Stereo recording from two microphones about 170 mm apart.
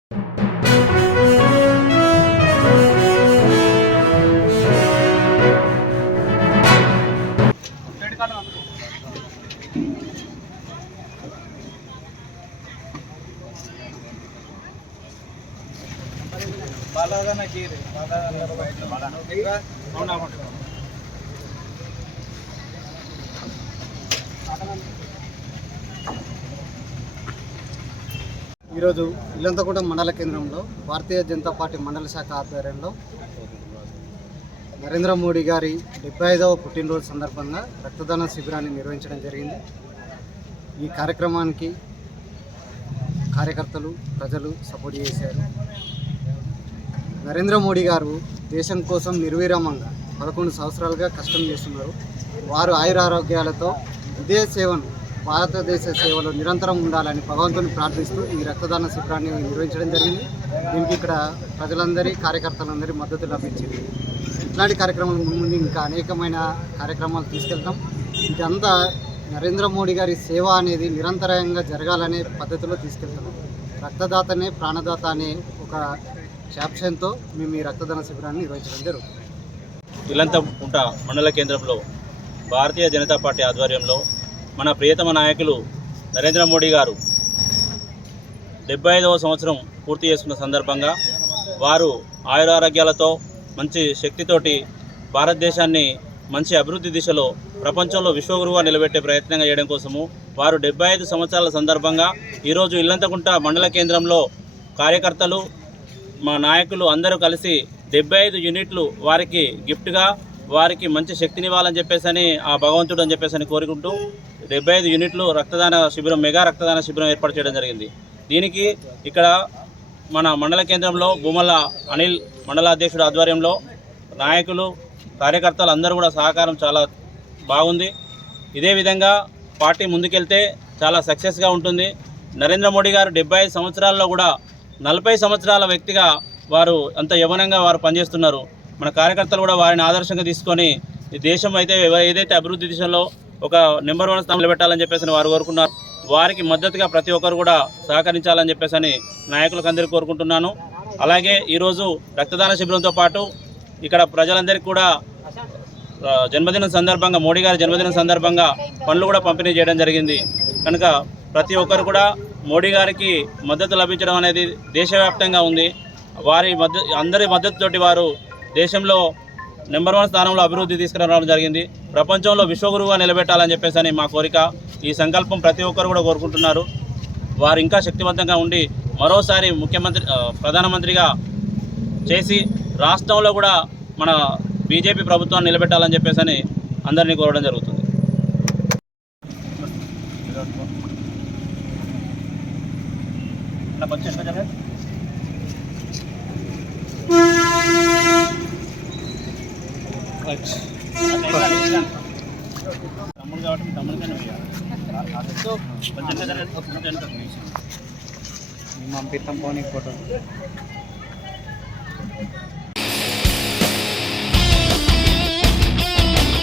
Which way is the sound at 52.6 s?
10° right (ahead or behind).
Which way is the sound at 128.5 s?
10° right (ahead or behind).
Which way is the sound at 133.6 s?
5° right (ahead or behind).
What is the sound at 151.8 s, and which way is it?
Speech, centre (ahead or behind).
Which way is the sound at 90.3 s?
10° right (ahead or behind).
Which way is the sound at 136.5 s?
Centre (ahead or behind).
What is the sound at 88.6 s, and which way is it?
Speech, centre (ahead or behind).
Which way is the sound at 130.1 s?
10° right (ahead or behind).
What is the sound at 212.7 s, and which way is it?
Music, centre (ahead or behind).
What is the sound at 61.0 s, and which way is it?
Speech, 5° right (ahead or behind).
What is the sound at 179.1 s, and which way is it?
Speech, 10° right (ahead or behind).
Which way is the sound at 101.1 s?
5° right (ahead or behind).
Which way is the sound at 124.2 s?
10° right (ahead or behind).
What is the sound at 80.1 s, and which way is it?
Speech, 5° right (ahead or behind).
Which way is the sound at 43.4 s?
Centre (ahead or behind).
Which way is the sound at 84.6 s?
35° right (ahead or behind).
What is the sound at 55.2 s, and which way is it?
Speech, 5° right (ahead or behind).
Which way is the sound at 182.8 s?
10° right (ahead or behind).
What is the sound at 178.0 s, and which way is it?
Speech, centre (ahead or behind).